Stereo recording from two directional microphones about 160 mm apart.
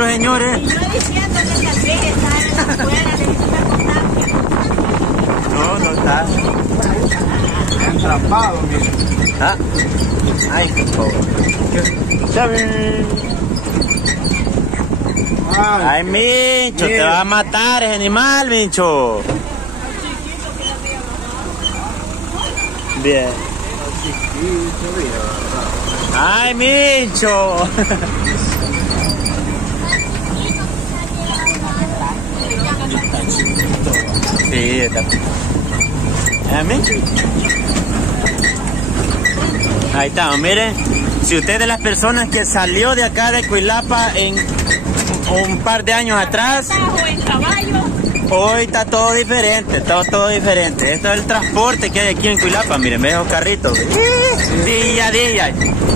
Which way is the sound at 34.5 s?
5° left (ahead or behind).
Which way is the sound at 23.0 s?
75° left (ahead or behind).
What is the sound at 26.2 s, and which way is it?
Speech, 35° left (ahead or behind).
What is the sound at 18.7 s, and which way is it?
Speech, 25° left (ahead or behind).